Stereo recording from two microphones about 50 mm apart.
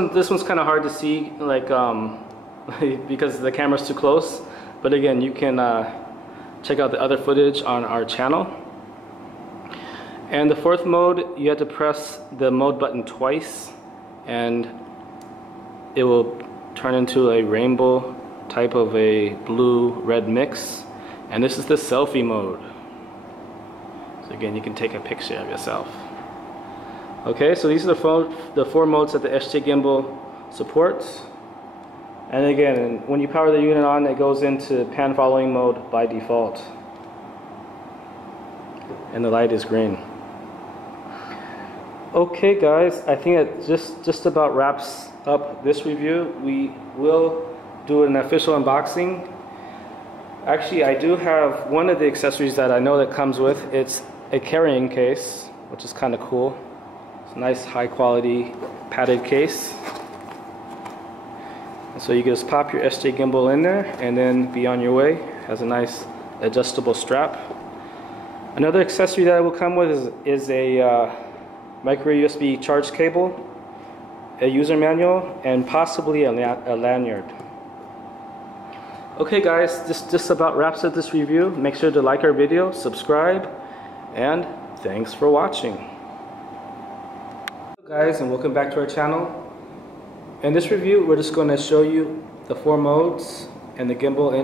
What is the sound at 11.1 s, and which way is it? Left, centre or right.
A man's voice, centre.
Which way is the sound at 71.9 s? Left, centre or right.
Centre.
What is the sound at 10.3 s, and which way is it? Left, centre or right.
A man's voice, centre.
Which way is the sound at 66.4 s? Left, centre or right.
Centre.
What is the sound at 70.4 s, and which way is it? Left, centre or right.
Speech, centre.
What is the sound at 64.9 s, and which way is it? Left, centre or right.
Speech, centre.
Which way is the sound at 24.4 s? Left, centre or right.
Centre.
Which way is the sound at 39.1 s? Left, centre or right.
Left.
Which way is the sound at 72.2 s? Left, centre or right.
Centre.